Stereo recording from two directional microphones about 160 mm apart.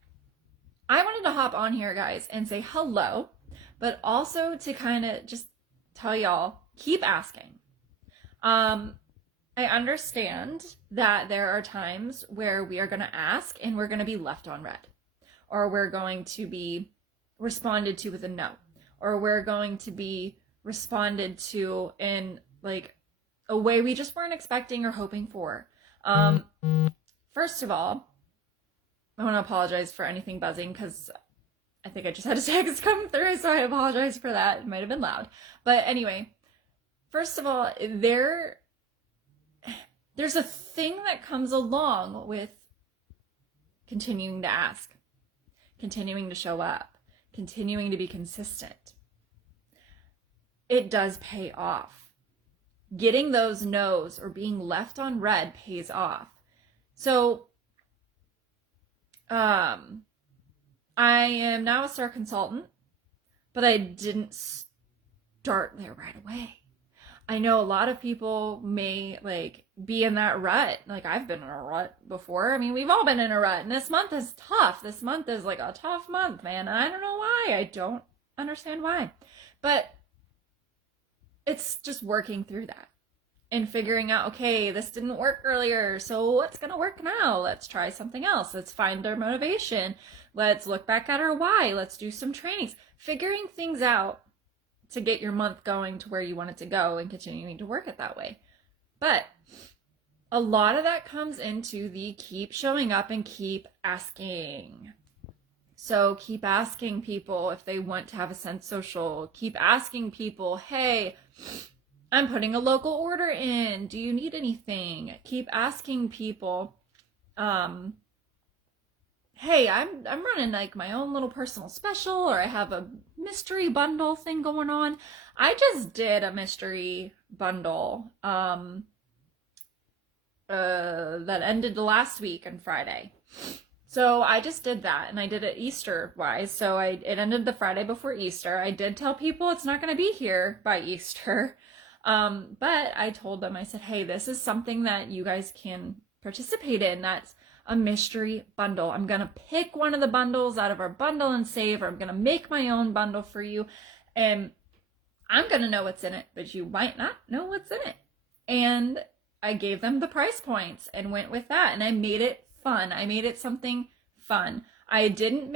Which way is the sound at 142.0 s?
20° right (ahead or behind).